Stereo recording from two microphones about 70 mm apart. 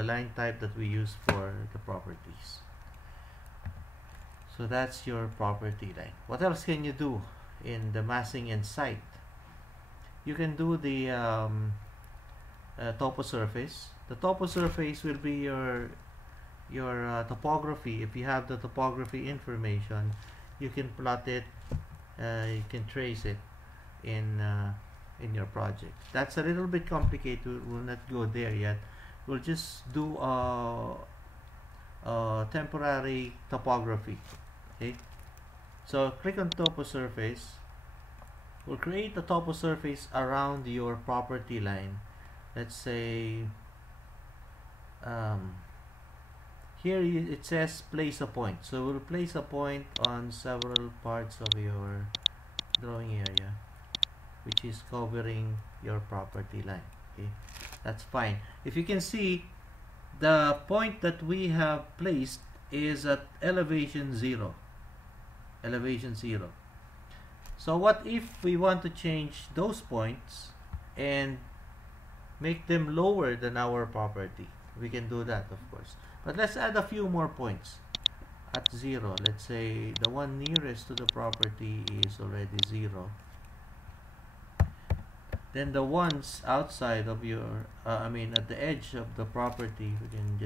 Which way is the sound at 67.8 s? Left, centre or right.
Centre.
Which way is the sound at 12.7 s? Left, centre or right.
Centre.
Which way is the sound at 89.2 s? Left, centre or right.
Centre.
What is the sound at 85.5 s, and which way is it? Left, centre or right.
Speech, centre.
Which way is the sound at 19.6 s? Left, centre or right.
Centre.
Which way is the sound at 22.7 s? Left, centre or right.
Centre.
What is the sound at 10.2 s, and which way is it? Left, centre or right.
Speech, centre.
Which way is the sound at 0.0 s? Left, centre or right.
Centre.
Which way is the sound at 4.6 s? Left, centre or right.
Centre.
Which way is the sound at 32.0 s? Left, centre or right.
Centre.